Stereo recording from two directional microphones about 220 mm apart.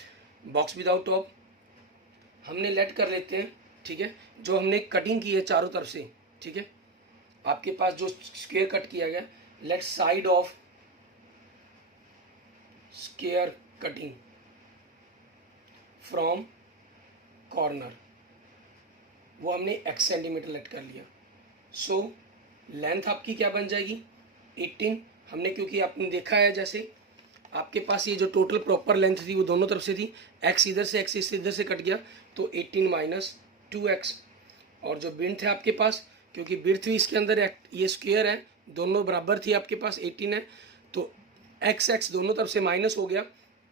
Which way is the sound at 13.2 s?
45° right (ahead or behind).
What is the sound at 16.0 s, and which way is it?
Speech, 45° right (ahead or behind).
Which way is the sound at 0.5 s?
50° right (ahead or behind).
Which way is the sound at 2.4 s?
50° right (ahead or behind).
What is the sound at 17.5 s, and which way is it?
Speech, 45° right (ahead or behind).